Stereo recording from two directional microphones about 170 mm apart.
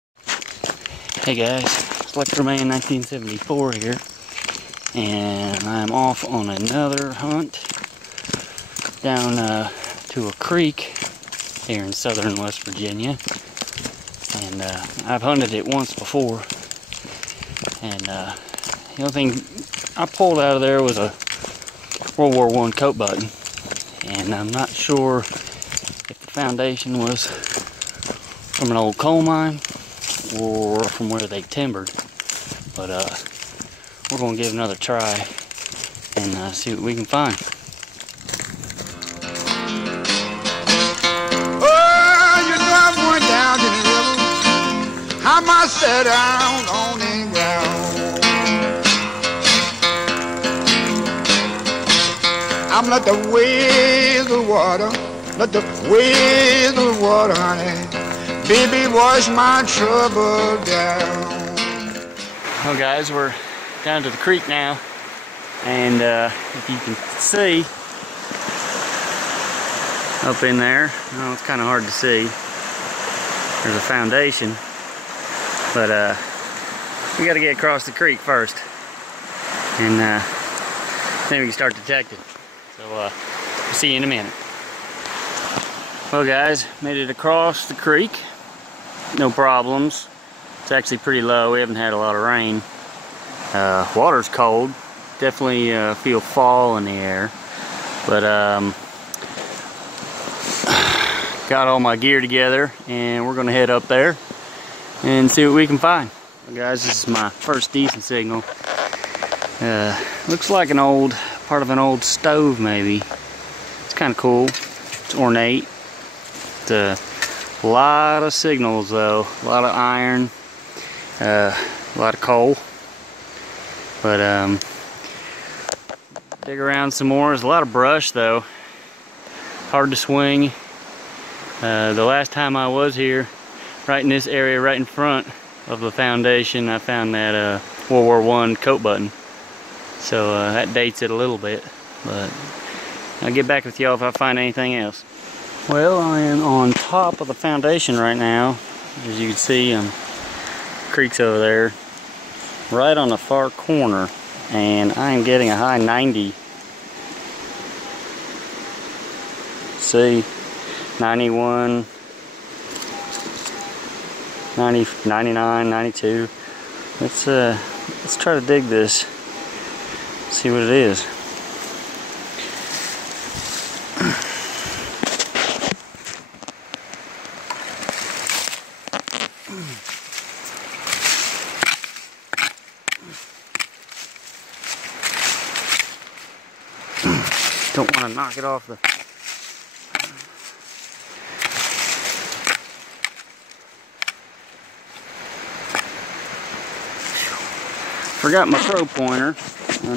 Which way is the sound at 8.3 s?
55° left (ahead or behind).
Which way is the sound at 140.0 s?
5° right (ahead or behind).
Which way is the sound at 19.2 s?
55° left (ahead or behind).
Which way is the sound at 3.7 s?
55° left (ahead or behind).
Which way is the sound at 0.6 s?
50° left (ahead or behind).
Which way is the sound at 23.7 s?
55° left (ahead or behind).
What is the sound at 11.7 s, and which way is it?
Speech, 5° right (ahead or behind).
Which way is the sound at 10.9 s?
55° left (ahead or behind).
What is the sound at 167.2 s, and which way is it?
Speech, 5° right (ahead or behind).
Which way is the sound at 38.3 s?
80° left.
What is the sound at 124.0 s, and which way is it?
Speech, 10° right (ahead or behind).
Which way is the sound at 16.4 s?
50° left (ahead or behind).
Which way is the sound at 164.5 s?
Centre (ahead or behind).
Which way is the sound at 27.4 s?
55° left (ahead or behind).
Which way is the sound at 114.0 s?
10° right (ahead or behind).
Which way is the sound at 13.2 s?
55° left (ahead or behind).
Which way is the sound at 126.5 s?
5° right (ahead or behind).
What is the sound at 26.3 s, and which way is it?
Speech, 5° right (ahead or behind).